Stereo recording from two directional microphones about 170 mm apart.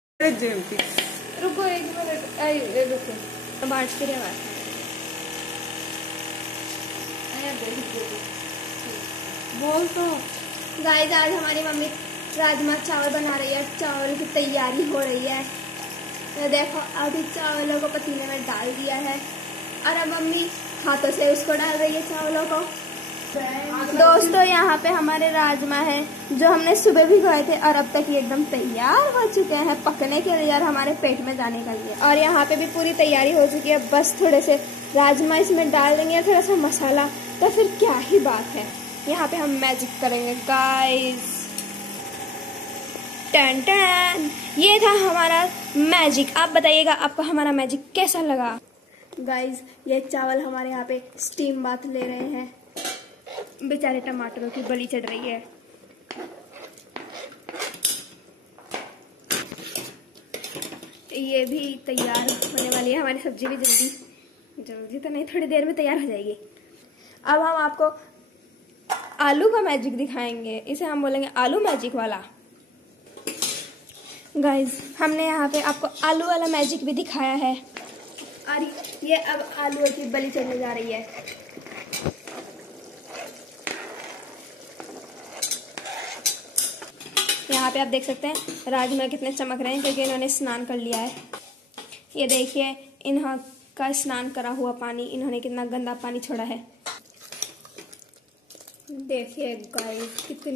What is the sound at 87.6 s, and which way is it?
Speech, 10° left (ahead or behind).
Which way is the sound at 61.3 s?
60° left (ahead or behind).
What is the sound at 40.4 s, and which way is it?
Child singing, 15° right (ahead or behind).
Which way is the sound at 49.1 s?
25° right (ahead or behind).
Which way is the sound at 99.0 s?
15° left (ahead or behind).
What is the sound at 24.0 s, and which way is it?
A woman's voice, 15° left (ahead or behind).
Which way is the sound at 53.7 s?
60° left (ahead or behind).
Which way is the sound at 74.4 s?
10° right (ahead or behind).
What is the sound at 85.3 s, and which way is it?
Stir, centre (ahead or behind).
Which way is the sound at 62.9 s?
60° left (ahead or behind).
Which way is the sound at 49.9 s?
40° left (ahead or behind).